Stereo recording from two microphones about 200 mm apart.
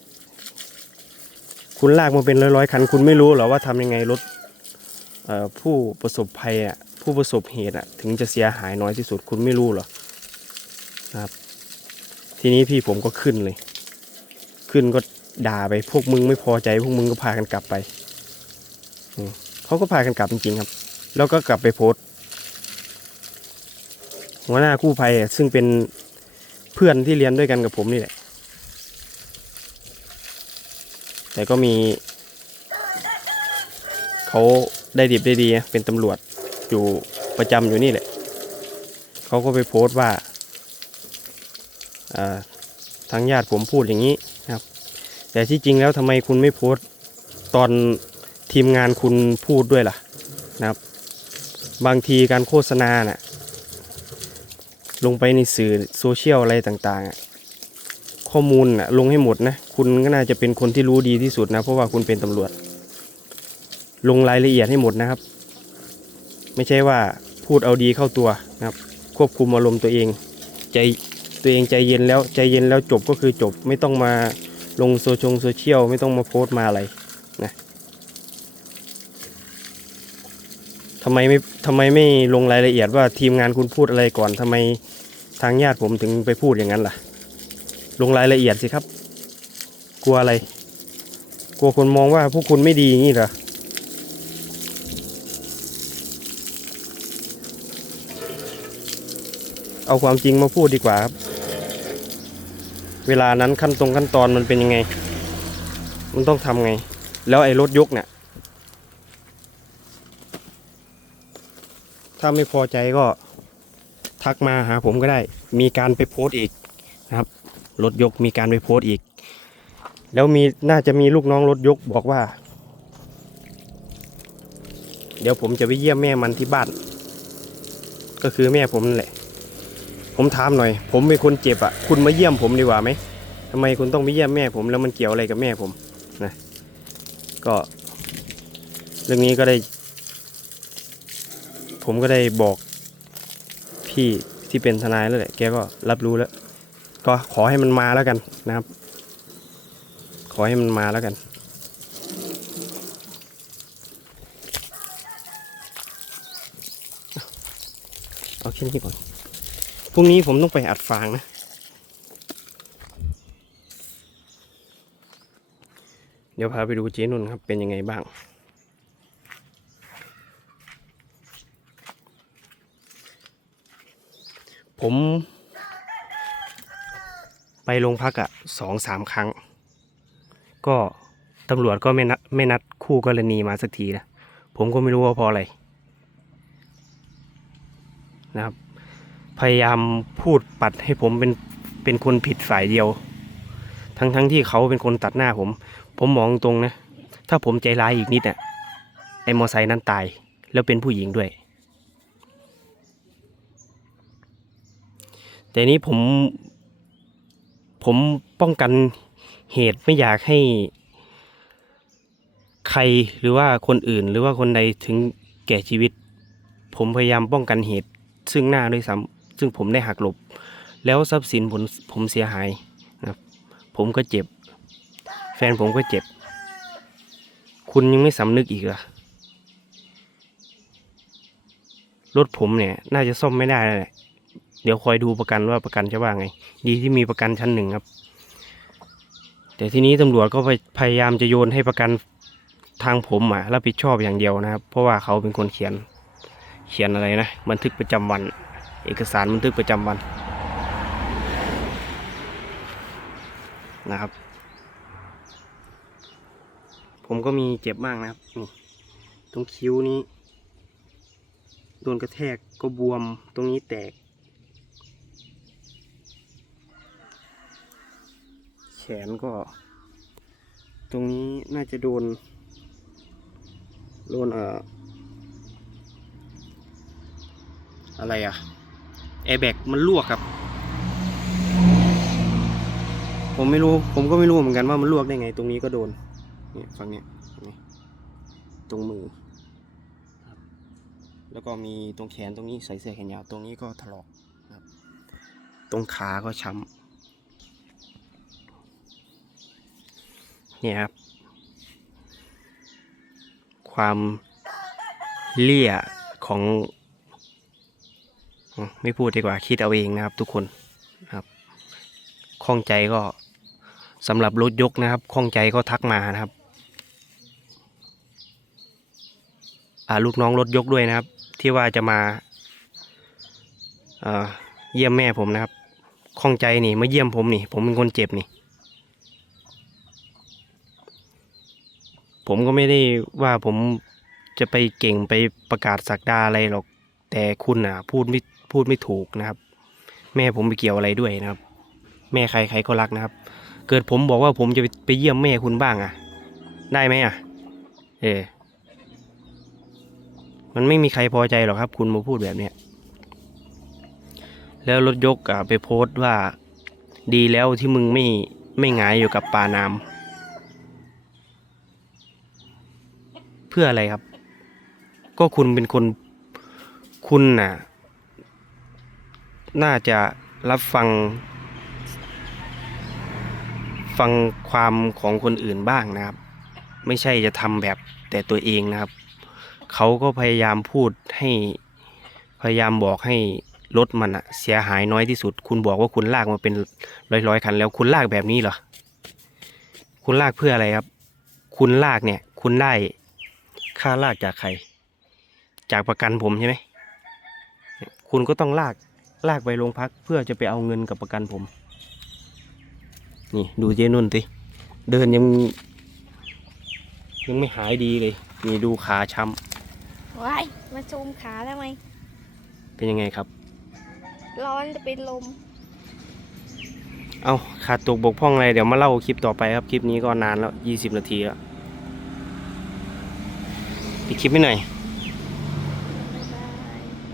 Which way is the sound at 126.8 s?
15° right (ahead or behind).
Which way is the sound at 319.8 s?
15° right (ahead or behind).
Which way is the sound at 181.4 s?
10° right (ahead or behind).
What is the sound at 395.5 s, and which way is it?
Speech, 20° right (ahead or behind).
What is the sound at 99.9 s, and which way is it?
Speech, 20° left (ahead or behind).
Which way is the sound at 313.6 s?
15° right (ahead or behind).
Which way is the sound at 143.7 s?
Centre (ahead or behind).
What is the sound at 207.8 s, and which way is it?
Speech, 20° right (ahead or behind).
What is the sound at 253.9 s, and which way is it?
Speech, 15° right (ahead or behind).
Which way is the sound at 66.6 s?
10° left (ahead or behind).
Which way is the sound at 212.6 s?
30° right (ahead or behind).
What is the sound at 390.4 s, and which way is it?
Speech, 15° right (ahead or behind).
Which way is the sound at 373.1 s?
40° right (ahead or behind).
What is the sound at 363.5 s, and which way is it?
Speech, 20° right (ahead or behind).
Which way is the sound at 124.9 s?
35° left (ahead or behind).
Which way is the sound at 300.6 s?
10° right (ahead or behind).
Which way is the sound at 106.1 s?
Centre (ahead or behind).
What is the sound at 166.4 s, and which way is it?
Speech, 5° left (ahead or behind).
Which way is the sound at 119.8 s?
Centre (ahead or behind).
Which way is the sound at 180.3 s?
10° right (ahead or behind).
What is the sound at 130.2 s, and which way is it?
Speech, 15° left (ahead or behind).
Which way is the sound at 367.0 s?
15° right (ahead or behind).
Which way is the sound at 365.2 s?
15° right (ahead or behind).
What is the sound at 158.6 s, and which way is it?
Speech, 20° left (ahead or behind).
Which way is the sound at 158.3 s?
25° left (ahead or behind).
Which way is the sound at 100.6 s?
15° left (ahead or behind).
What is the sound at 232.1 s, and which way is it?
Speech, 20° right (ahead or behind).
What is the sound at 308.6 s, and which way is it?
Speech, 5° right (ahead or behind).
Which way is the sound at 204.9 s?
25° right (ahead or behind).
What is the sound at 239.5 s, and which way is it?
Speech, 25° right (ahead or behind).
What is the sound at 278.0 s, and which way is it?
Speech, 5° right (ahead or behind).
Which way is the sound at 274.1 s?
5° left (ahead or behind).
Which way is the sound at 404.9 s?
15° right (ahead or behind).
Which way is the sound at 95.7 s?
15° right (ahead or behind).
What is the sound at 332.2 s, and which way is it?
Speech, 20° right (ahead or behind).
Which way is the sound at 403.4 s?
20° left (ahead or behind).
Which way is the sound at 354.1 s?
20° right (ahead or behind).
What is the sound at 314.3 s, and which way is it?
Speech, 15° right (ahead or behind).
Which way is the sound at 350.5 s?
15° right (ahead or behind).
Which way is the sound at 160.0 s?
35° left (ahead or behind).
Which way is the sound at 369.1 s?
20° right (ahead or behind).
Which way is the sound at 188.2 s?
15° right (ahead or behind).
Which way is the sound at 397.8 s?
10° right (ahead or behind).